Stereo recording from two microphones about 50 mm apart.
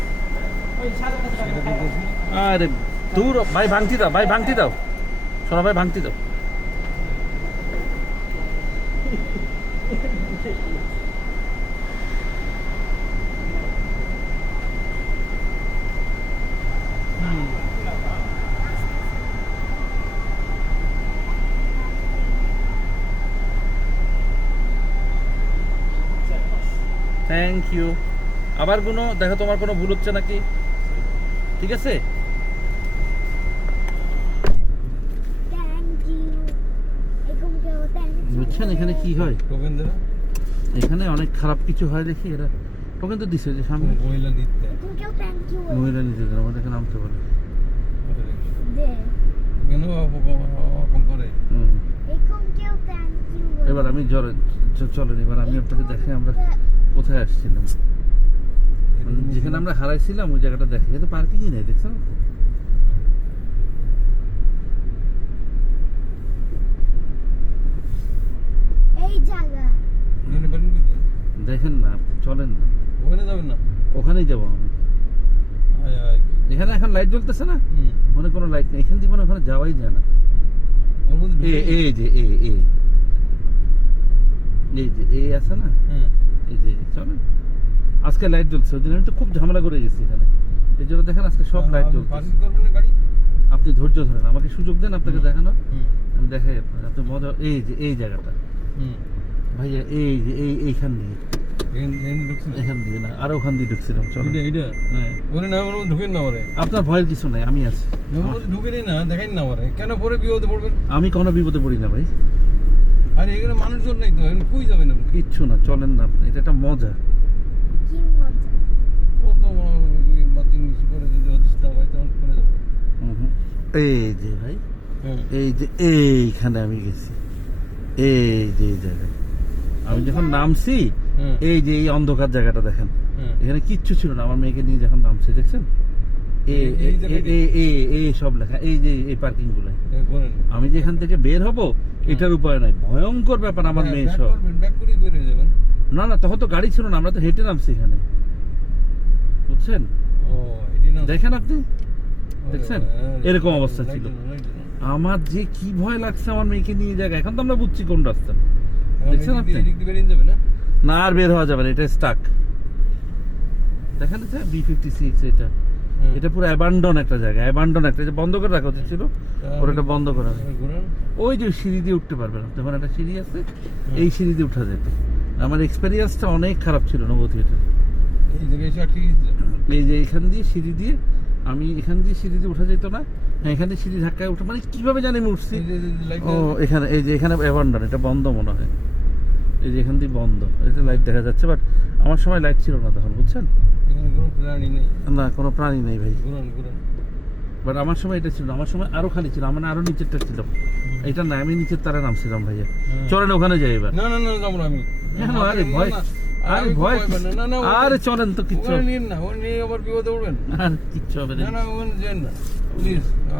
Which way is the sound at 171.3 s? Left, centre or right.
Left.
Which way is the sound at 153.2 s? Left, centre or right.
Left.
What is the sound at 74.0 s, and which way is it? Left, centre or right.
A man's voice, left.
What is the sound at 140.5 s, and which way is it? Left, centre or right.
A man's voice, left.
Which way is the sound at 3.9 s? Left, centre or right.
Left.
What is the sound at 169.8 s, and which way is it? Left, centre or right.
Speech, left.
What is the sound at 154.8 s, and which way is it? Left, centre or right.
Speech, left.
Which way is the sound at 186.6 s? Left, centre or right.
Left.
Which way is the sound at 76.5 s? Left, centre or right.
Left.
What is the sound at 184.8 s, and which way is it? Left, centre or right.
Speech, left.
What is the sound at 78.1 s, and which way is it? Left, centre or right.
Speech, left.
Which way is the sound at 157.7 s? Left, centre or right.
Left.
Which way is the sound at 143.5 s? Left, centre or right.
Left.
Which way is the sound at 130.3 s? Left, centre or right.
Left.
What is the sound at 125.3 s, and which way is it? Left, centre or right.
A man's voice, left.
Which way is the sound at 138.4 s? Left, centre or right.
Left.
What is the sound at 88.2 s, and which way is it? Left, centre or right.
Speech, left.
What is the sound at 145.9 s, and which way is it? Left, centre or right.
Speech, left.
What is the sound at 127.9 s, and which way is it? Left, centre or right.
A man's voice, left.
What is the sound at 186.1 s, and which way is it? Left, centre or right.
A man's voice, left.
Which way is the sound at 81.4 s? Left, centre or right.
Left.